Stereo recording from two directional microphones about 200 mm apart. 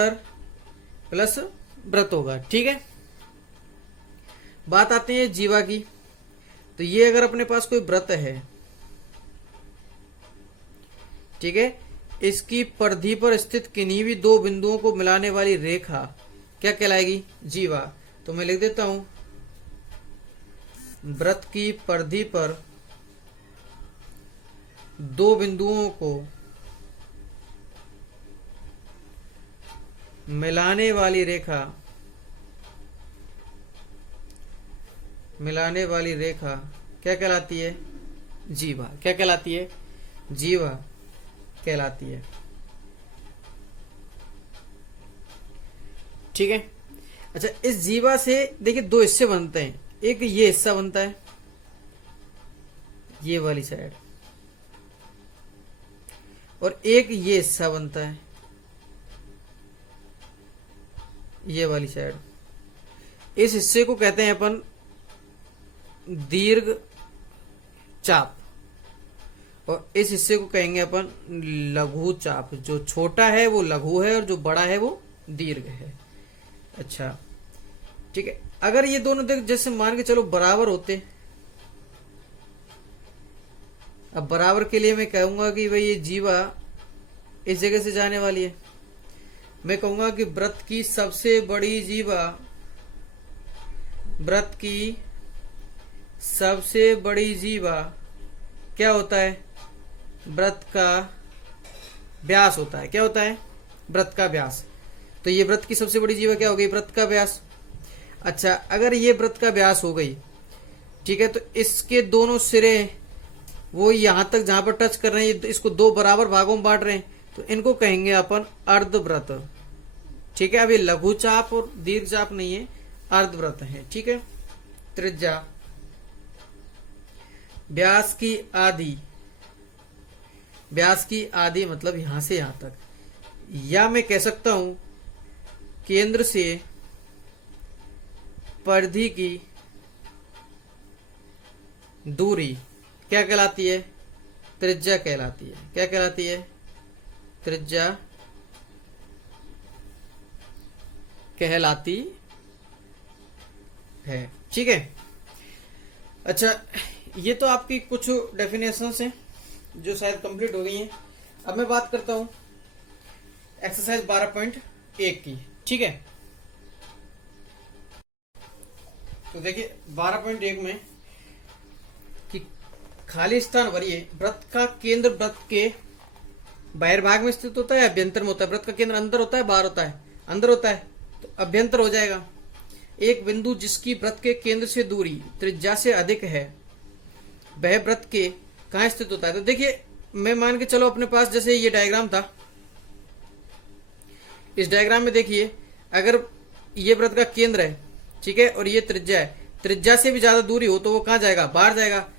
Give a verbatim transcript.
Plus व्रत होगा। ठीक है, बात आती है जीवा की। तो ये अगर अपने पास कोई व्रत है, ठीक है, इसकी परिधि पर स्थित किन्हीं भी दो बिंदुओं को मिलाने वाली रेखा क्या कहलाएगी? जीवा। तो मैं लिख देता हूं, व्रत की परिधि पर दो बिंदुओं को मिलाने वाली रेखा मिलाने वाली रेखा क्या कहलाती है? जीवा। क्या कहलाती है? जीवा कहलाती है। ठीक है, अच्छा, इस जीवा से देखिए दो हिस्से बनते हैं। एक ये हिस्सा बनता है, ये वाली साइड, और एक ये हिस्सा बनता है, ये वाली साइड। इस हिस्से को कहते हैं अपन दीर्घ चाप, और इस हिस्से को कहेंगे अपन लघु चाप। जो छोटा है वो लघु है और जो बड़ा है वो दीर्घ है। अच्छा, ठीक है, अगर ये दोनों देख जैसे मान के चलो बराबर होते, अब बराबर के लिए मैं कहूंगा कि भाई ये जीवा इस जगह से जाने वाली है। मैं कहूंगा कि व्रत की सबसे बड़ी जीवा, व्रत की सबसे बड़ी जीवा क्या होता है? व्रत का व्यास होता है। क्या होता है? व्रत का व्यास। तो ये व्रत की सबसे बड़ी जीवा क्या हो गई? व्रत का व्यास। अच्छा, अगर ये व्रत का व्यास हो गई, ठीक है, तो इसके दोनों सिरे वो यहां तक जहां पर टच कर रहे हैं, इसको दो बराबर भागों में बांट रहे हैं, तो इनको कहेंगे अपन अर्धव्रत। ठीक है, अब ये लघु चाप और दीर्घ चाप नहीं है, अर्धव्रत है। ठीक है, त्रिज्या व्यास की आधी, व्यास की आधी मतलब यहां से यहां तक, या मैं कह सकता हूं केंद्र से परिधि की दूरी क्या कहलाती है? त्रिज्या कहलाती है। क्या कहलाती है? त्रिज्या कहलाती है। ठीक है, अच्छा, ये तो आपकी कुछ डेफिनेशंस हैं जो शायद कंप्लीट हो गई हैं। अब मैं बात करता हूं एक्सरसाइज बारह पॉइंट एक की। ठीक है, तो देखिए बारह पॉइंट एक में कि खाली स्थान भरिए। व्रत का केंद्र व्रत के बहिर्भाग में स्थित होता है, अभ्यंतर में होता है? व्रत का केंद्र अंदर होता है, बाहर होता है? अंदर होता है, तो अभ्यंतर हो जाएगा। एक बिंदु जिसकी व्रत के केंद्र से दूरी त्रिज्या से अधिक है, वह व्रत के कहां स्थित होता है? तो देखिए, मैं मान के चलो अपने पास जैसे ये डायग्राम था, इस डायग्राम में देखिए, अगर ये व्रत का केंद्र है, ठीक है, और ये त्रिज्या है, त्रिज्या से भी ज्यादा दूरी हो तो वो कहां जाएगा? बाहर जाएगा।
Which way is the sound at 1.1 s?
50° right (ahead or behind).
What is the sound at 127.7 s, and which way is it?
Speech, 45° right (ahead or behind).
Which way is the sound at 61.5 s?
45° right (ahead or behind).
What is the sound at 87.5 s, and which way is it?
Speech, 45° right (ahead or behind).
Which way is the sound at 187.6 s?
50° right (ahead or behind).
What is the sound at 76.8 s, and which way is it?
Speech, 45° right (ahead or behind).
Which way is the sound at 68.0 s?
50° right (ahead or behind).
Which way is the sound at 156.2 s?
45° right (ahead or behind).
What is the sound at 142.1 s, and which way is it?
Speech, 45° right (ahead or behind).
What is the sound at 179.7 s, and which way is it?
Speech, 55° right (ahead or behind).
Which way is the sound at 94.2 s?
50° right (ahead or behind).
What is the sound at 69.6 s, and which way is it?
Speech, 50° right (ahead or behind).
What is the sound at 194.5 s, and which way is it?
Speech, 55° right (ahead or behind).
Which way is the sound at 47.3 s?
45° right (ahead or behind).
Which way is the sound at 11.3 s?
50° right (ahead or behind).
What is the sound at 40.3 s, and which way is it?
A man's voice, 50° right (ahead or behind).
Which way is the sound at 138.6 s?
45° right (ahead or behind).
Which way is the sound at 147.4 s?
50° right (ahead or behind).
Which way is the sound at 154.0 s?
50° right (ahead or behind).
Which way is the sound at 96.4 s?
50° right (ahead or behind).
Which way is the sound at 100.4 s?
50° right (ahead or behind).